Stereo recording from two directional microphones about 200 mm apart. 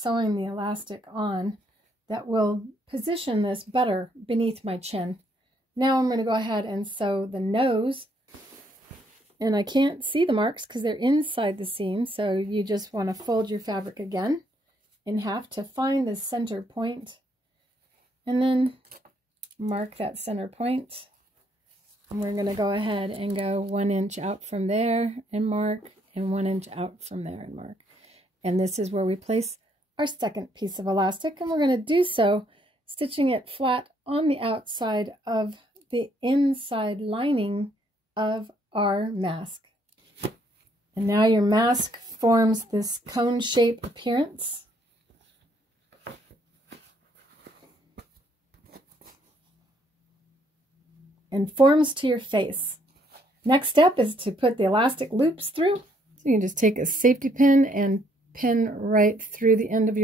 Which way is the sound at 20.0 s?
30° right (ahead or behind).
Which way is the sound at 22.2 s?
20° right (ahead or behind).